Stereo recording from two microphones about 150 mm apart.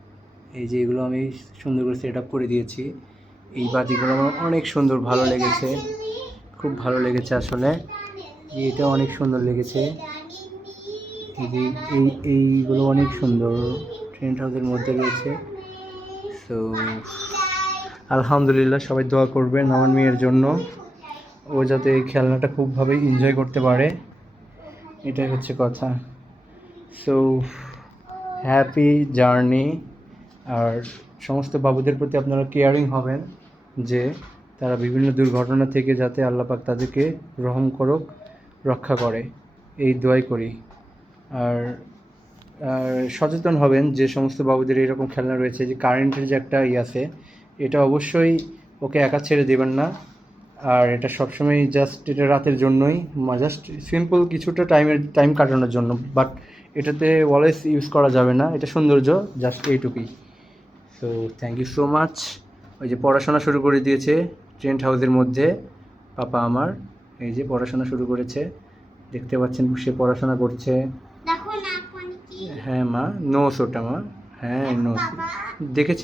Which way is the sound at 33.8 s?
Centre (ahead or behind).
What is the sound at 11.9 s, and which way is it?
Speech, 20° right (ahead or behind).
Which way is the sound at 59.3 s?
15° left (ahead or behind).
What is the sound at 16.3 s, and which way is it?
A child's voice, 5° left (ahead or behind).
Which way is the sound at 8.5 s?
15° right (ahead or behind).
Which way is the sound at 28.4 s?
10° left (ahead or behind).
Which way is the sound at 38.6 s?
5° right (ahead or behind).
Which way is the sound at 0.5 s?
Centre (ahead or behind).